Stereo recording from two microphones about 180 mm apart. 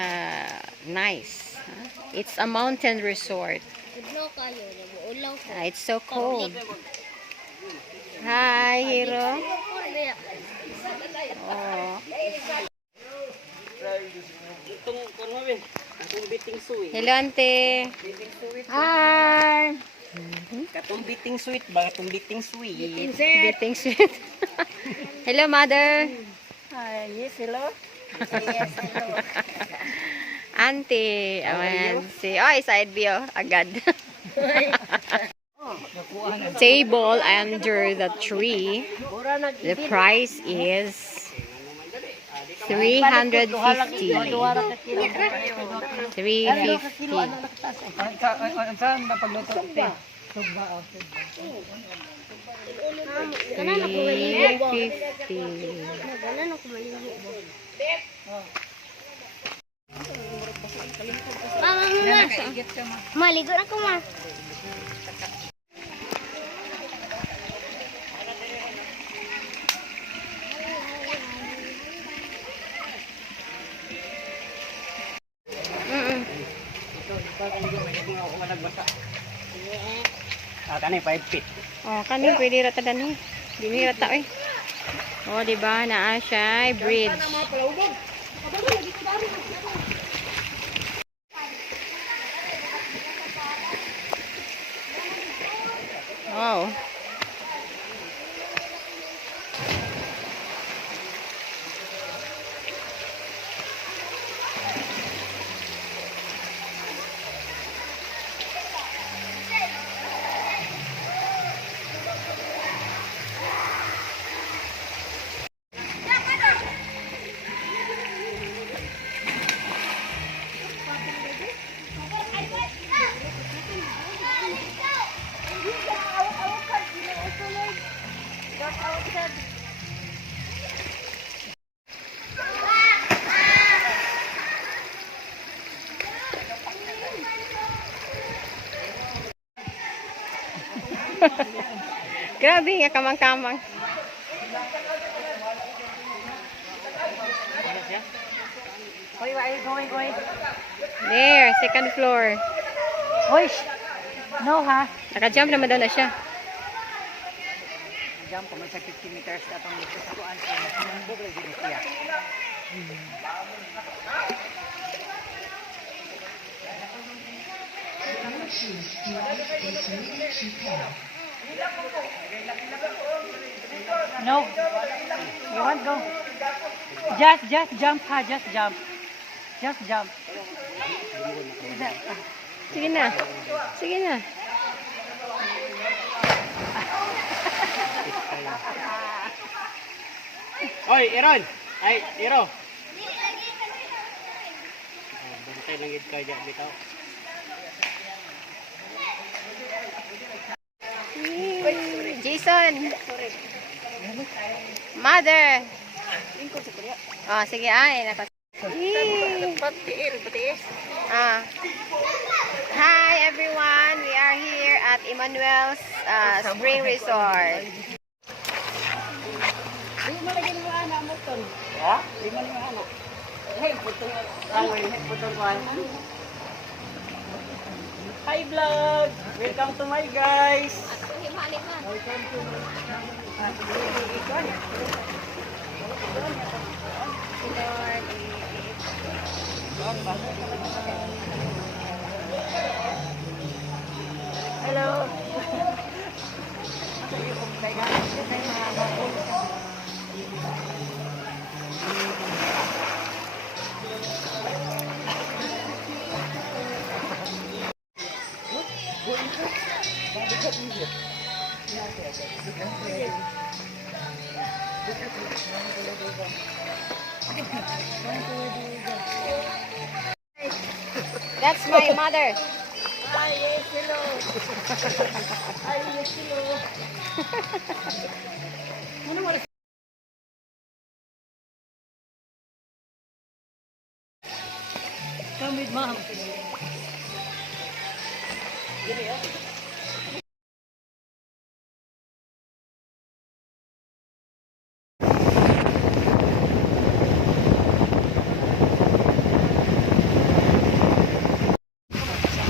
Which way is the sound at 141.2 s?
5° left (ahead or behind).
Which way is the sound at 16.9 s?
Centre (ahead or behind).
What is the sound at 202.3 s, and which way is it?
Speech, 15° right (ahead or behind).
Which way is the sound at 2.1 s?
5° left (ahead or behind).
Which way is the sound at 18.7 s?
20° left (ahead or behind).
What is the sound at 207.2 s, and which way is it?
Speech, centre (ahead or behind).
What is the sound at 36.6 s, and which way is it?
Speech, centre (ahead or behind).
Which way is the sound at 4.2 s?
50° left (ahead or behind).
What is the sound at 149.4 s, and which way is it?
Speech, 15° left (ahead or behind).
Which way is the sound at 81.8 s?
5° left (ahead or behind).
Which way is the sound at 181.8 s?
5° left (ahead or behind).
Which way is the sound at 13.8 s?
20° left (ahead or behind).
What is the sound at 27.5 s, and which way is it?
Speech, 5° left (ahead or behind).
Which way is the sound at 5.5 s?
5° right (ahead or behind).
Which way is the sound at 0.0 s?
Centre (ahead or behind).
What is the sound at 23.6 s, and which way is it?
Speech, centre (ahead or behind).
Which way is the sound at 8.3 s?
10° right (ahead or behind).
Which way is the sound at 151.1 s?
Centre (ahead or behind).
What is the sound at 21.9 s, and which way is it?
Child singing, 15° left (ahead or behind).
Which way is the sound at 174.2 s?
5° left (ahead or behind).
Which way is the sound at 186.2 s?
Centre (ahead or behind).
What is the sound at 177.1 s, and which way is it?
Speech, 5° left (ahead or behind).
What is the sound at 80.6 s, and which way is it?
Speech, 15° right (ahead or behind).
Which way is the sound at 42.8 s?
Centre (ahead or behind).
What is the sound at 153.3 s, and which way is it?
Speech, 10° left (ahead or behind).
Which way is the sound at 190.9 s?
45° left (ahead or behind).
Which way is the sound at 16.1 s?
10° left (ahead or behind).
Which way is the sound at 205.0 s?
Centre (ahead or behind).